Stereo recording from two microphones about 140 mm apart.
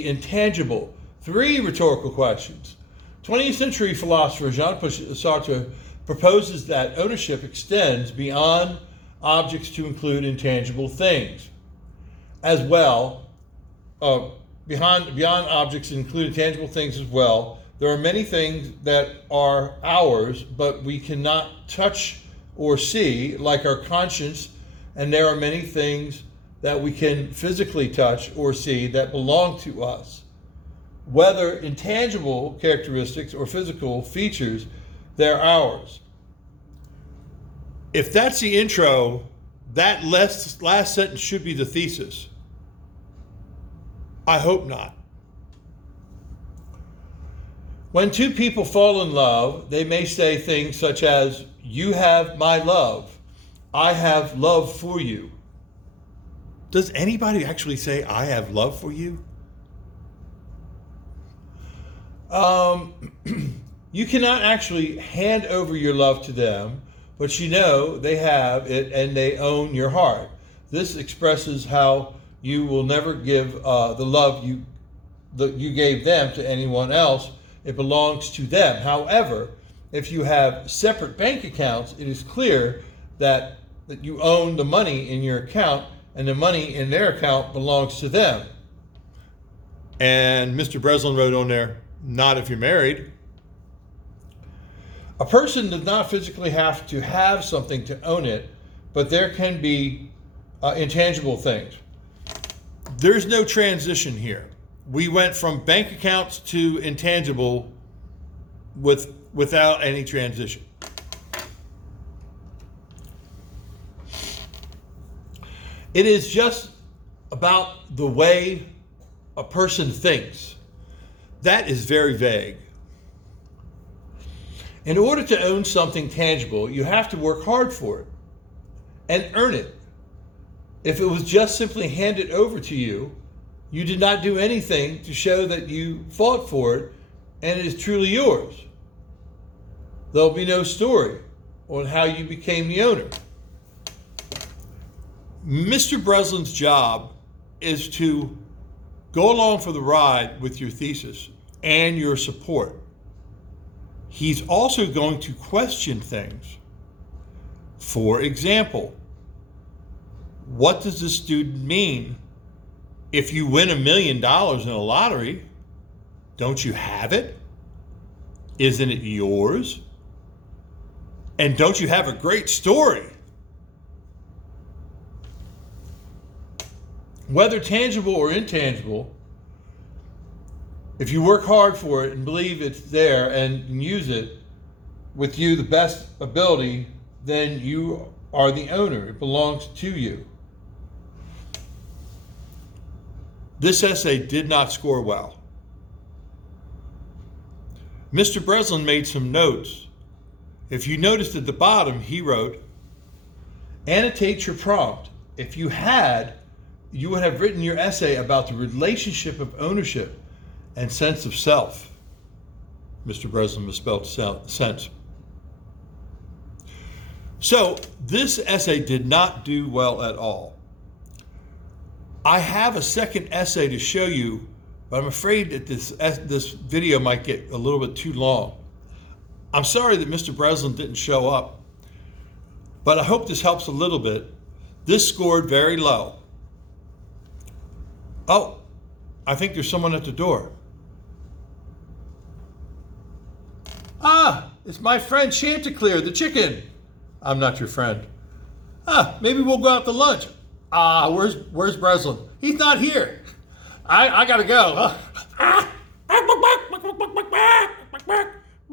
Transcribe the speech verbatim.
intangible. Three rhetorical questions. twentieth century philosopher Jean-Paul Sartre proposes that ownership extends beyond objects to include intangible things. As well, uh, beyond, beyond objects include intangible things as well, there are many things that are ours, but we cannot touch or see, like our conscience, and there are many things that we can physically touch or see that belong to us. Whether intangible characteristics or physical features, they're ours. If that's the intro, that last, last sentence should be the thesis. I hope not. When two people fall in love, they may say things such as, "You have my love. I have love for you." Does anybody actually say, "I have love for you"? Um, you cannot actually hand over your love to them, but you know they have it and they own your heart. This expresses how you will never give uh, the love you, the, you gave them to anyone else. It belongs to them. However, if you have separate bank accounts, it is clear that, that you own the money in your account and the money in their account belongs to them. And Mister Breslin wrote on there, not if you're married. A person does not physically have to have something to own it, but there can be uh, intangible things. There's no transition here. We went from bank accounts to intangible with without any transition. It is just about the way a person thinks. That is very vague. In order to own something tangible, you have to work hard for it and earn it. If it was just simply handed over to you, you did not do anything to show that you fought for it and it is truly yours. There'll be no story on how you became the owner. Mister Breslin's job is to go along for the ride with your thesis and your support. He's also going to question things. For example, what does this student mean? If you win a million dollars in a lottery, don't you have it? Isn't it yours? And don't you have a great story? Whether tangible or intangible, if you work hard for it and believe it's there and use it with you the best ability, then you are the owner. It belongs to you. This essay did not score well. Mister Breslin made some notes. If you noticed at the bottom, he wrote, annotate your prompt. If you had, you would have written your essay about the relationship of ownership and sense of self. Mister Breslin misspelled sense. So this essay did not do well at all. I have a second essay to show you, but I'm afraid that this, this video might get a little bit too long. I'm sorry that Mister Breslin didn't show up, but I hope this helps a little bit. This scored very low. Oh, I think there's someone at the door. Ah, it's my friend Chanticleer, the chicken. I'm not your friend. Ah, maybe we'll go out to lunch. Ah, where's where's Breslin? He's not here. I, I gotta go. Huh? Ah.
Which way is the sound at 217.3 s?
55° left (ahead or behind).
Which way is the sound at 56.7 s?
55° left (ahead or behind).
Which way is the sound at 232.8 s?
50° left (ahead or behind).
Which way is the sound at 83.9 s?
50° left (ahead or behind).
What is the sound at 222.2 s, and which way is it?
A man's voice, 55° left (ahead or behind).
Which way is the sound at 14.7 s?
55° left (ahead or behind).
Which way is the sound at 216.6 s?
55° left (ahead or behind).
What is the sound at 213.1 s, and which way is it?
A man's voice, 55° left (ahead or behind).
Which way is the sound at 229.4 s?
50° left (ahead or behind).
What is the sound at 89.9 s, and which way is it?
A man's voice, 55° left (ahead or behind).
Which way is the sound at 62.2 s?
50° left (ahead or behind).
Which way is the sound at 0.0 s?
50° left (ahead or behind).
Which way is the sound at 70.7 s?
50° left (ahead or behind).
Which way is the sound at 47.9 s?
50° left (ahead or behind).